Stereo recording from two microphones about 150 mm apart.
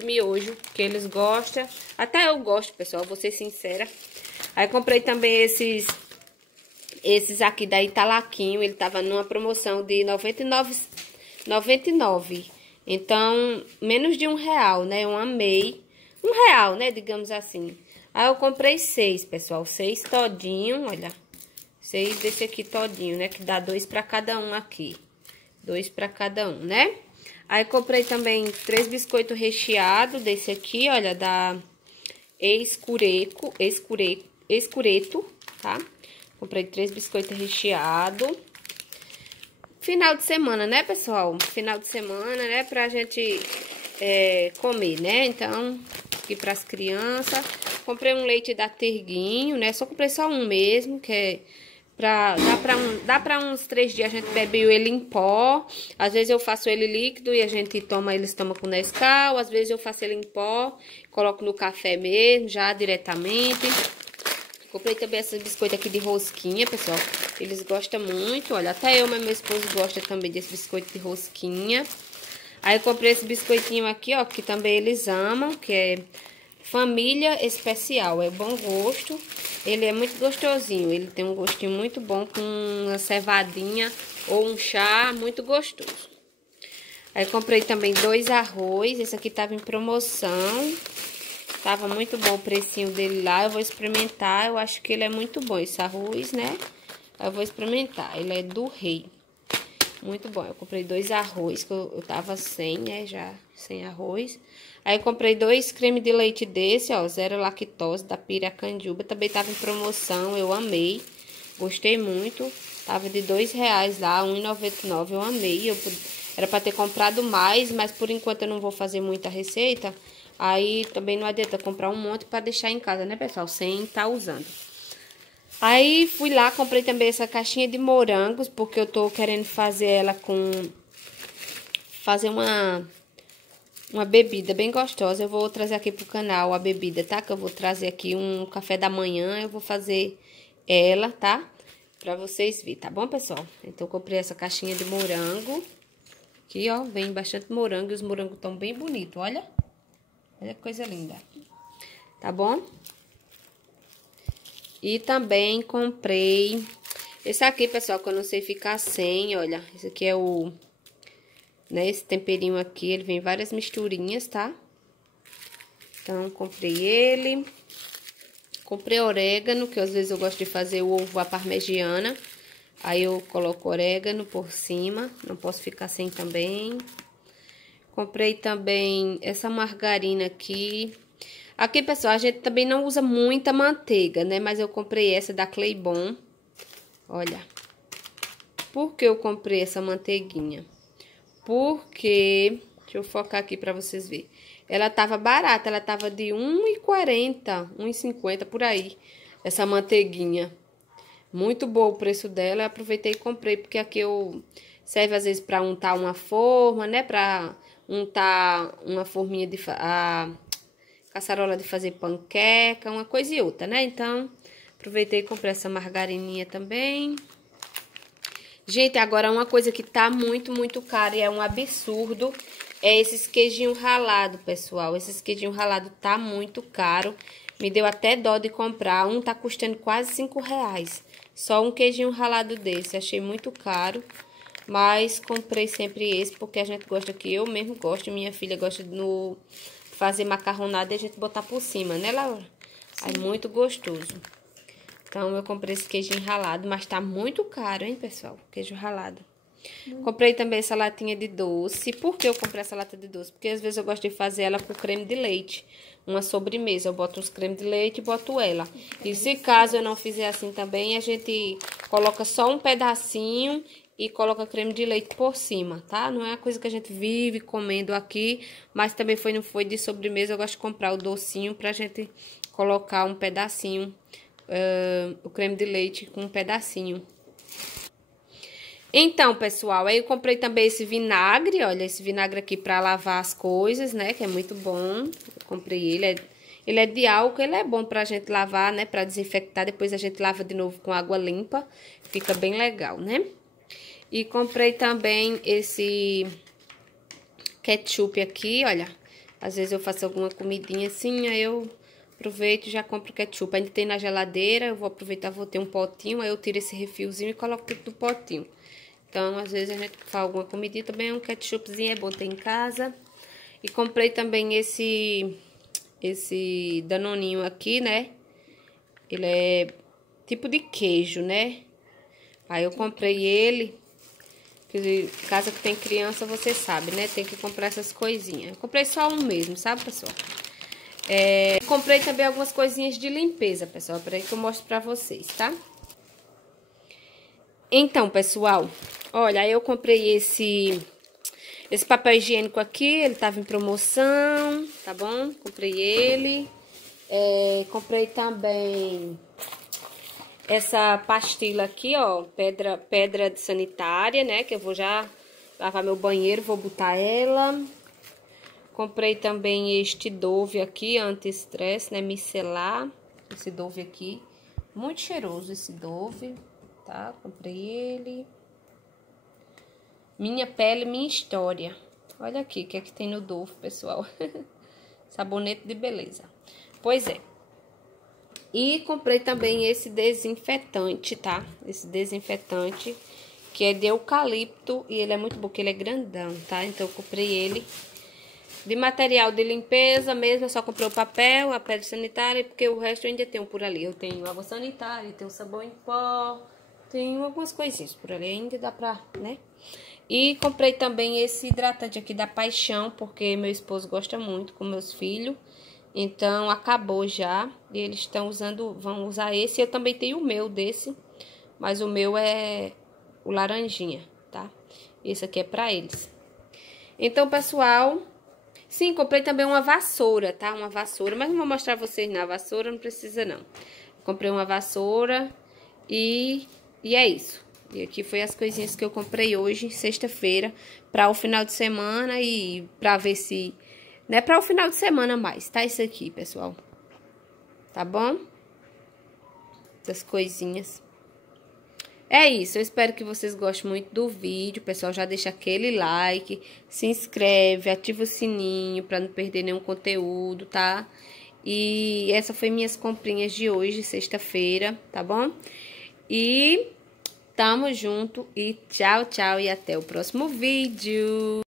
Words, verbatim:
miojo, que eles gostam. Até eu gosto, pessoal, vou ser sincera. Aí comprei também esses esses aqui da Italaquinho. Ele tava numa promoção de noventa e nove reais. Então, menos de um real, né? Eu amei. Um real, né? Digamos assim. Aí eu comprei seis, pessoal. Seis todinho, olha. Seis desse aqui todinho, né? Que dá dois pra cada um aqui. Dois pra cada um, né? Aí comprei também três biscoitos recheados desse aqui, olha, da Escureco, Escure, Escureto, tá? Comprei três biscoitos recheados. Final de semana, né, pessoal? Final de semana, né, pra gente é, comer, né? Então, aqui pras crianças. Comprei um leite da Terguinho, né? Só comprei só um mesmo, que é... Pra, dá, pra um, dá pra uns três dias a gente bebe ele em pó. Às vezes eu faço ele líquido e a gente toma, eles tomam com Nescau. Às vezes eu faço ele em pó, coloco no café mesmo, já diretamente. Comprei também essas biscoitos aqui de rosquinha, pessoal. Eles gostam muito, olha, até eu, mas meu esposo gosta também desse biscoito de rosquinha. Aí eu comprei esse biscoitinho aqui, ó, que também eles amam, que é Família Especial, é bom gosto. Ele é muito gostosinho, ele tem um gostinho muito bom com uma cevadinha ou um chá muito gostoso. Aí comprei também dois arroz, esse aqui tava em promoção. Tava muito bom o precinho dele lá, eu vou experimentar, eu acho que ele é muito bom esse arroz, né? Eu vou experimentar, ele é do Rei. Muito bom, eu comprei dois arroz, que eu, eu tava sem, né, já, sem arroz. Aí eu comprei dois creme de leite desse, ó, zero lactose, da Piracanjuba. Também tava em promoção, eu amei, gostei muito. Tava de dois reais lá, um real e noventa e nove, eu amei. Eu, era pra ter comprado mais, mas por enquanto eu não vou fazer muita receita. Aí também não adianta comprar um monte pra deixar em casa, né, pessoal, sem tá usando. Aí fui lá, comprei também essa caixinha de morangos, porque eu tô querendo fazer ela com... Fazer uma... Uma bebida bem gostosa. Eu vou trazer aqui pro canal a bebida, tá? Que eu vou trazer aqui um café da manhã. Eu vou fazer ela, tá? Pra vocês verem, tá bom, pessoal? Então, eu comprei essa caixinha de morango. Aqui, ó, vem bastante morango. E os morangos estão bem bonitos, olha. Olha que coisa linda. Tá bom? E também comprei esse aqui, pessoal, que eu não sei ficar sem, olha. Esse aqui é o... Né, esse temperinho aqui, ele vem várias misturinhas, tá? Então, comprei ele. Comprei orégano, que às vezes eu gosto de fazer o ovo à parmegiana. Aí eu coloco orégano por cima, não posso ficar sem também. Comprei também essa margarina aqui. Aqui, pessoal, a gente também não usa muita manteiga, né? Mas eu comprei essa da Claybon. Olha. Por que eu comprei essa manteiguinha? Porque, deixa eu focar aqui pra vocês verem. Ela tava barata, ela tava de um real e quarenta, um real e cinquenta por aí. Essa manteiguinha. Muito bom o preço dela. Eu aproveitei e comprei, porque aqui eu serve às vezes pra untar uma forma, né? Pra untar uma forminha de... a caçarola de fazer panqueca, uma coisa e outra, né? Então, aproveitei e comprei essa margarininha também. Gente, agora uma coisa que tá muito, muito cara e é um absurdo, é esses queijinhos ralados, pessoal. Esses queijinhos ralados tá muito caro. Me deu até dó de comprar. Um tá custando quase cinco reais. Só um queijinho ralado desse. Achei muito caro. Mas comprei sempre esse, porque a gente gosta, que eu mesmo gosto. Minha filha gosta de no fazer macarronada e a gente botar por cima, né, Laura? Aí, muito gostoso. Então, eu comprei esse queijinho ralado, mas tá muito caro, hein, pessoal? Queijo ralado. Hum. Comprei também essa latinha de doce. Por que eu comprei essa lata de doce? Porque às vezes eu gosto de fazer ela com creme de leite. Uma sobremesa. Eu boto uns creme de leite e boto ela. E se caso eu não fizer assim também, a gente coloca só um pedacinho e coloca creme de leite por cima, tá? Não é a coisa que a gente vive comendo aqui, mas também foi, não foi de sobremesa. Eu gosto de comprar o docinho pra gente colocar um pedacinho. Uh, o creme de leite com um pedacinho. Então, pessoal, aí eu comprei também esse vinagre, olha, esse vinagre aqui pra lavar as coisas, né, que é muito bom. Eu comprei ele, é, ele é de álcool, ele é bom pra gente lavar, né, pra desinfectar, depois a gente lava de novo com água limpa, fica bem legal, né. E comprei também esse ketchup aqui, olha, às vezes eu faço alguma comidinha assim, aí eu aproveito e já compro ketchup. Ainda tem na geladeira, eu vou aproveitar, vou ter um potinho, aí eu tiro esse refilzinho e coloco tudo no potinho. Então, às vezes a gente faz alguma comidinha, também um ketchupzinho é bom ter em casa. E comprei também esse, esse danoninho aqui, né? Ele é tipo de queijo, né? Aí eu comprei ele, que casa que tem criança, você sabe, né? Tem que comprar essas coisinhas. Eu comprei só um mesmo, sabe, pessoal? É, comprei também algumas coisinhas de limpeza, pessoal. Peraí que eu mostro pra vocês, tá? Então, pessoal, olha, aí eu comprei esse, esse papel higiênico aqui. Ele tava em promoção, tá bom? Comprei ele. É, comprei também essa pastilha aqui, ó, pedra, pedra sanitária, né? Que eu vou já lavar meu banheiro, vou botar ela. Comprei também este Dove aqui, anti-estresse, né, micelar. Esse Dove aqui, muito cheiroso esse Dove, tá? Comprei ele. Minha pele, minha história. Olha aqui o que é que tem no Dove, pessoal. Sabonete de beleza. Pois é. E comprei também esse desinfetante, tá? Esse desinfetante que é de eucalipto e ele é muito bom, porque ele é grandão, tá? Então eu comprei ele. De material de limpeza mesmo, eu só comprei o papel, a pedra sanitária, porque o resto eu ainda tenho por ali. Eu tenho água sanitária, tenho sabão em pó, tenho algumas coisinhas por ali, ainda dá pra, né? E comprei também esse hidratante aqui da Paixão, porque meu esposo gosta muito com meus filhos. Então, acabou já, e eles estão usando, vão usar esse. Eu também tenho o meu desse, mas o meu é o laranjinha, tá? Esse aqui é pra eles. Então, pessoal... Sim, comprei também uma vassoura, tá? Uma vassoura, mas não vou mostrar pra vocês na vassoura, não precisa não. Comprei uma vassoura e, e é isso. E aqui foi as coisinhas que eu comprei hoje, sexta-feira, para o final de semana e pra ver se... Não é pra o final de semana mais, tá? Isso aqui, pessoal. Tá bom? Essas coisinhas. É isso, eu espero que vocês gostem muito do vídeo, pessoal, já deixa aquele like, se inscreve, ativa o sininho pra não perder nenhum conteúdo, tá? E essa foi minhas comprinhas de hoje, sexta-feira, tá bom? E tamo junto e tchau, tchau e até o próximo vídeo!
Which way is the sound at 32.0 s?
10° left (ahead or behind).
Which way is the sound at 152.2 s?
15° left (ahead or behind).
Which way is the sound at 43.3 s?
65° left (ahead or behind).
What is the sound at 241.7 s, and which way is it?
A woman's voice, centre (ahead or behind).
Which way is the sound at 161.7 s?
Centre (ahead or behind).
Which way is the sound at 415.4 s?
5° right (ahead or behind).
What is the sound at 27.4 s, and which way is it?
Speech, 15° left (ahead or behind).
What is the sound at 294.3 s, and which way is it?
A woman's voice, 15° left (ahead or behind).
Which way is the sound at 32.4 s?
10° left (ahead or behind).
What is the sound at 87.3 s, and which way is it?
Speech, 5° left (ahead or behind).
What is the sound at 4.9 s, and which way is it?
A woman's voice, 15° left (ahead or behind).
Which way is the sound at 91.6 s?
5° left (ahead or behind).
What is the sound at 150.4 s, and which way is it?
Speech, centre (ahead or behind).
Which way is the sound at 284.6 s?
15° right (ahead or behind).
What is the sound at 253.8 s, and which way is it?
Speech, centre (ahead or behind).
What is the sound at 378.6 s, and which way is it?
Speech, 30° right (ahead or behind).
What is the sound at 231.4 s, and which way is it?
A woman's voice, centre (ahead or behind).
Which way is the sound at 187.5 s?
50° left (ahead or behind).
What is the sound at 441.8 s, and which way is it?
Speech, 5° left (ahead or behind).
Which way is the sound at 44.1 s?
10° left (ahead or behind).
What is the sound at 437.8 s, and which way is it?
Speech, 5° left (ahead or behind).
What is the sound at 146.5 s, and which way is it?
Speech, centre (ahead or behind).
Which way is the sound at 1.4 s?
15° left (ahead or behind).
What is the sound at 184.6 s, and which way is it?
Speech, centre (ahead or behind).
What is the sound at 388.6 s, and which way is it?
A woman's voice, 5° right (ahead or behind).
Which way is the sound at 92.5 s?
10° left (ahead or behind).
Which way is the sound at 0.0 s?
Centre (ahead or behind).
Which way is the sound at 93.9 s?
15° left (ahead or behind).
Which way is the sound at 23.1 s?
10° left (ahead or behind).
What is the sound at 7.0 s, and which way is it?
A woman's voice, 10° left (ahead or behind).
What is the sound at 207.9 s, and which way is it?
A woman's voice, centre (ahead or behind).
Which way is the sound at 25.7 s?
5° left (ahead or behind).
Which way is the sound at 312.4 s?
15° left (ahead or behind).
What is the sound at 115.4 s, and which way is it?
Speech, 5° left (ahead or behind).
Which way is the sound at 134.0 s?
Centre (ahead or behind).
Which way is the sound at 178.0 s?
10° left (ahead or behind).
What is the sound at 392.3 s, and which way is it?
A woman's voice, 10° right (ahead or behind).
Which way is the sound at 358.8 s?
5° right (ahead or behind).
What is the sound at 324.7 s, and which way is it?
Speech, 5° right (ahead or behind).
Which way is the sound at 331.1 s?
Centre (ahead or behind).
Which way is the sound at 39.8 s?
5° left (ahead or behind).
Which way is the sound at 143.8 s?
Centre (ahead or behind).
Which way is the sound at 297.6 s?
Centre (ahead or behind).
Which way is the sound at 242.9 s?
10° left (ahead or behind).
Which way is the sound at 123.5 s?
5° right (ahead or behind).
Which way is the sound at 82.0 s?
15° left (ahead or behind).